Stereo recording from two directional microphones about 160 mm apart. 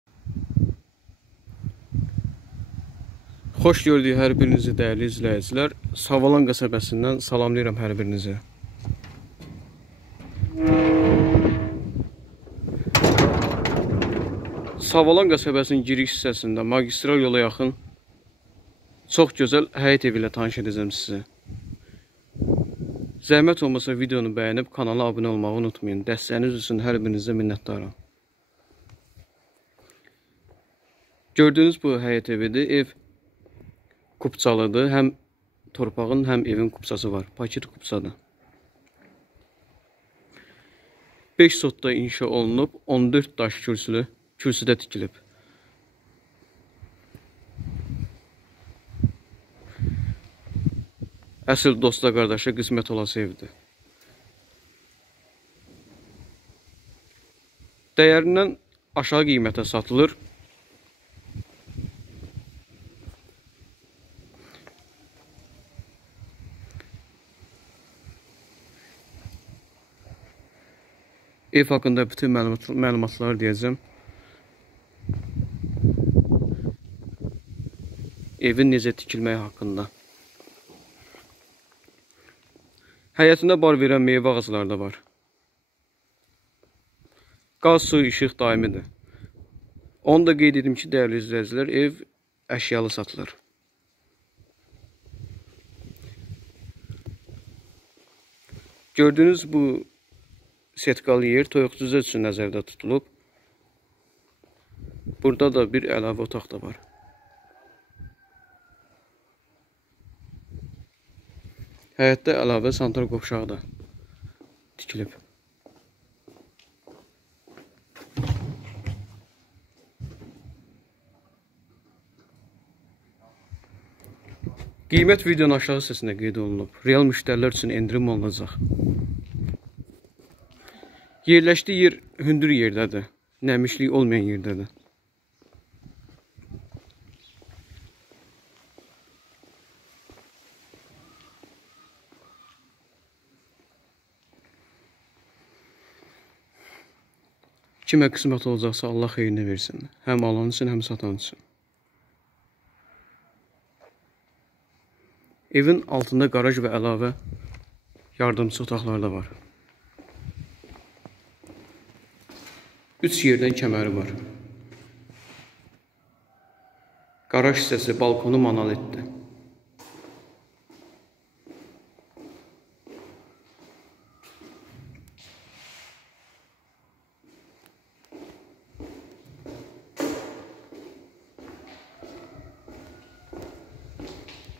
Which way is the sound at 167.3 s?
5° right (ahead or behind).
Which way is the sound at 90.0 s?
10° right (ahead or behind).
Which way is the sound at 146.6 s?
10° right (ahead or behind).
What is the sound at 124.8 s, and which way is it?
Speech, 10° right (ahead or behind).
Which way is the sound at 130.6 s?
5° right (ahead or behind).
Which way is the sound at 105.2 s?
10° right (ahead or behind).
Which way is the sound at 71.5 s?
5° right (ahead or behind).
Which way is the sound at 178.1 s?
5° right (ahead or behind).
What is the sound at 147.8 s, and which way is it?
Speech, 5° right (ahead or behind).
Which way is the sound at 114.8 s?
10° right (ahead or behind).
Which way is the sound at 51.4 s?
10° right (ahead or behind).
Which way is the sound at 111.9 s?
Centre (ahead or behind).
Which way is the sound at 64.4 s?
5° right (ahead or behind).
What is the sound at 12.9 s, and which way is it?
Door, 20° left (ahead or behind).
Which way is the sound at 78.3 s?
5° right (ahead or behind).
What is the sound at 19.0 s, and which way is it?
Speech, 5° right (ahead or behind).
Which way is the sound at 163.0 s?
Centre (ahead or behind).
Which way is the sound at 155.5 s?
15° right (ahead or behind).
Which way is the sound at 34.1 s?
5° right (ahead or behind).